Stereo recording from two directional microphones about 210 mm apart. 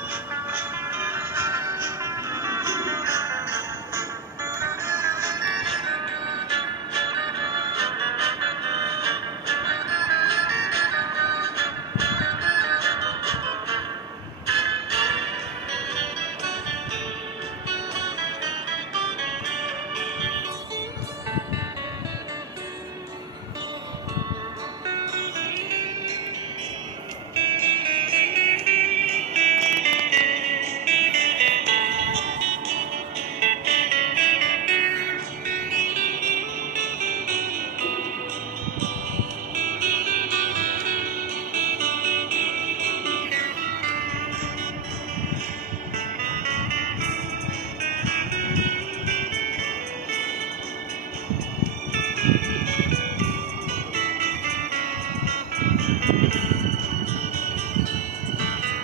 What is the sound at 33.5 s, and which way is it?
Music, 40° right (ahead or behind).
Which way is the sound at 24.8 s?
15° right (ahead or behind).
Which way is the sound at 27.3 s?
20° right (ahead or behind).